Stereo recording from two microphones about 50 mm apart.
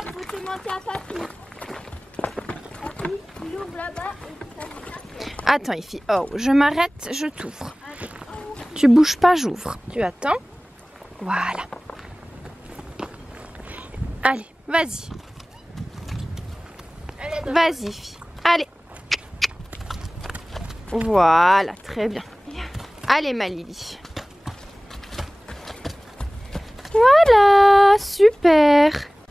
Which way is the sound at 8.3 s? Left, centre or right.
Centre.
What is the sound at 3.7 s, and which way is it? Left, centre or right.
Speech, left.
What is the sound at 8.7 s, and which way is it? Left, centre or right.
Speech, centre.